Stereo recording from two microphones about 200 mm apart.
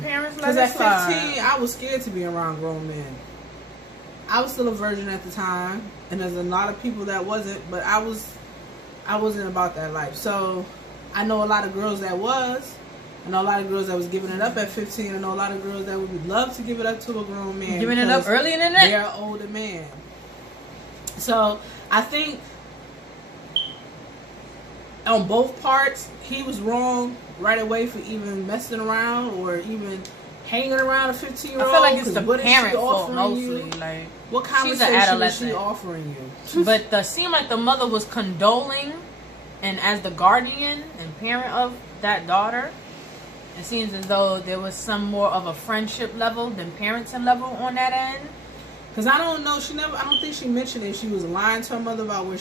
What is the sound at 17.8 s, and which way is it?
A woman's voice, 10° left (ahead or behind).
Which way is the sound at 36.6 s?
10° left (ahead or behind).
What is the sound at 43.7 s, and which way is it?
Speech, 15° left (ahead or behind).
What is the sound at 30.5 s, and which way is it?
Speech, 15° right (ahead or behind).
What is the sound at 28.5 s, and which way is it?
Speech, 20° right (ahead or behind).